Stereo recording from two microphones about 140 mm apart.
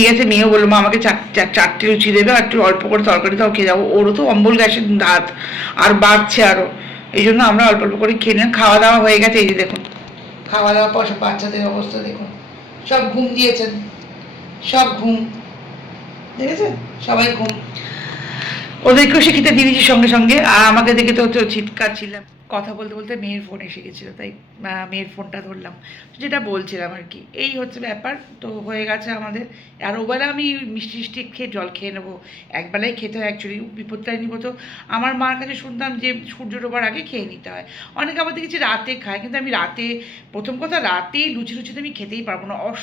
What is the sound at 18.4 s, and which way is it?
A man's voice, centre (ahead or behind).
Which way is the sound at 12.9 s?
45° left (ahead or behind).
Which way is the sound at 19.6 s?
5° right (ahead or behind).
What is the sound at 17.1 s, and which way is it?
Speech, 45° left (ahead or behind).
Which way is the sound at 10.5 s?
50° left (ahead or behind).